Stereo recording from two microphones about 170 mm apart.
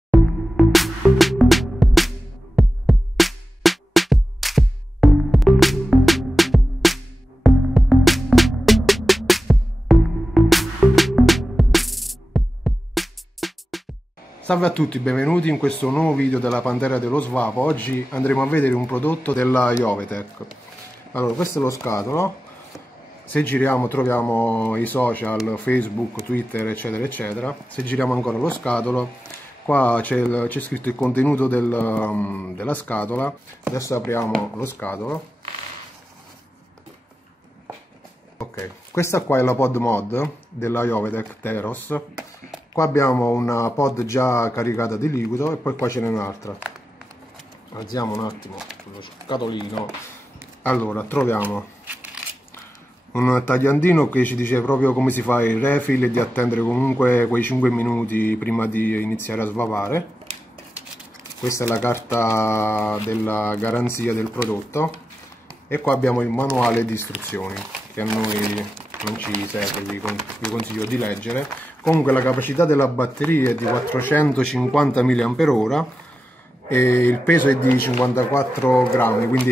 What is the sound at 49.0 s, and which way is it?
Speech, 25° left (ahead or behind).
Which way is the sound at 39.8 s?
15° left (ahead or behind).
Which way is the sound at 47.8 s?
20° left (ahead or behind).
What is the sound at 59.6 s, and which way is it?
Speech, 15° left (ahead or behind).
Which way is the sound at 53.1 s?
15° left (ahead or behind).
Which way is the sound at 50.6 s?
10° left (ahead or behind).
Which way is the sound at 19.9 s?
10° left (ahead or behind).